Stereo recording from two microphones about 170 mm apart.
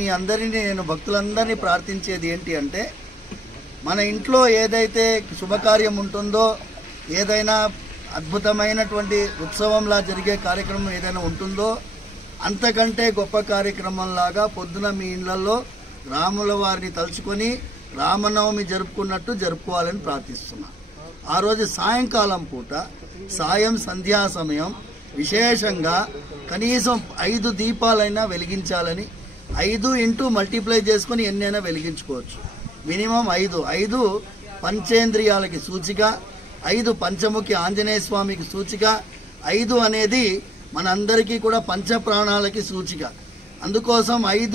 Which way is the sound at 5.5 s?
15° right (ahead or behind).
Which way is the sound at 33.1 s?
10° right (ahead or behind).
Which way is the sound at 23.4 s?
10° right (ahead or behind).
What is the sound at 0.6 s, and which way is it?
A man's voice, 15° right (ahead or behind).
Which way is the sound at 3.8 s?
15° right (ahead or behind).